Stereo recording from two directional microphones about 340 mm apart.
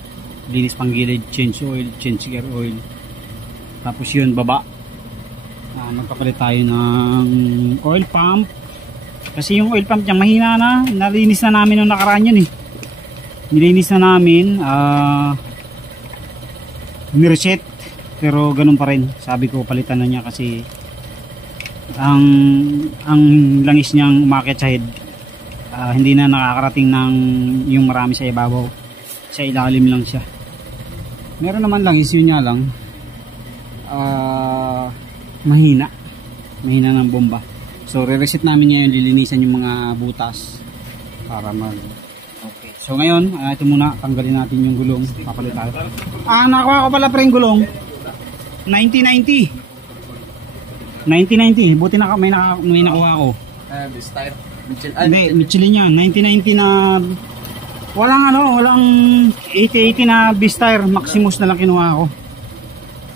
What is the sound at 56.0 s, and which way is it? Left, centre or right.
Speech, centre.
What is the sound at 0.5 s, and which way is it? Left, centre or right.
Speech, centre.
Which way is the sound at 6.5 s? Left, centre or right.
Centre.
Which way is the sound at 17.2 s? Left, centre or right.
Centre.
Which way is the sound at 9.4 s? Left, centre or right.
Centre.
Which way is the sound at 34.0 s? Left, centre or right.
Centre.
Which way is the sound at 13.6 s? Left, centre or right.
Centre.